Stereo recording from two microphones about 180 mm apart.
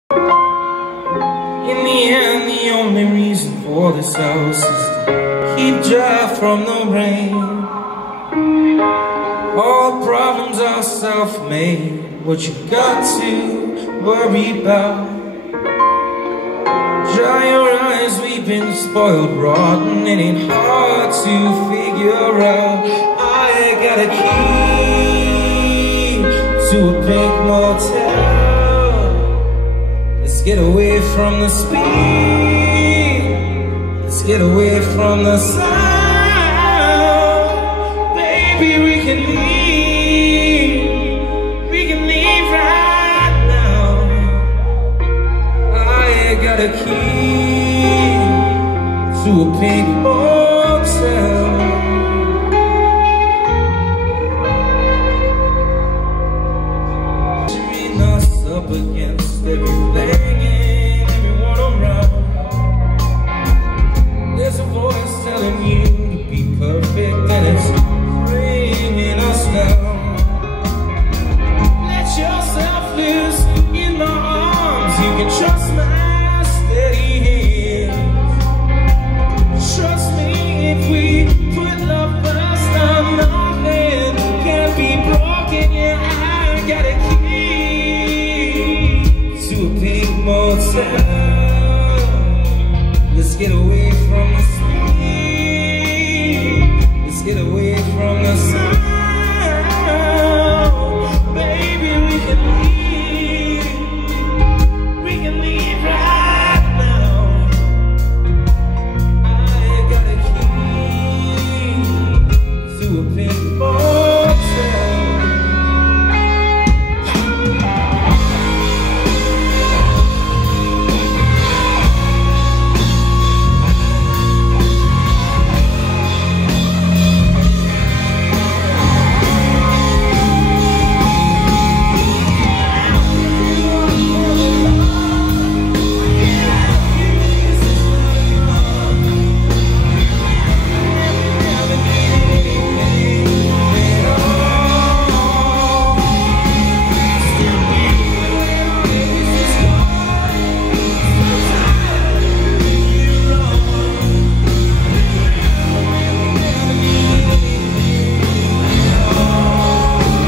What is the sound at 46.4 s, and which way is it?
Music, 30° right (ahead or behind).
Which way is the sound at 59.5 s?
35° right (ahead or behind).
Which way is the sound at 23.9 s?
40° right (ahead or behind).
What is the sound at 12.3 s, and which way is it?
Music, 35° right (ahead or behind).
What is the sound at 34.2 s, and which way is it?
Music, 35° right (ahead or behind).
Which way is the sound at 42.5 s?
35° right (ahead or behind).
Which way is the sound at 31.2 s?
40° right (ahead or behind).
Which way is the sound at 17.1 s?
35° right (ahead or behind).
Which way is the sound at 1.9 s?
35° right (ahead or behind).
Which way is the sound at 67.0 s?
40° right (ahead or behind).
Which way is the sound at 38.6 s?
35° right (ahead or behind).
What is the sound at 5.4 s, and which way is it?
Music, 35° right (ahead or behind).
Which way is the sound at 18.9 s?
35° right (ahead or behind).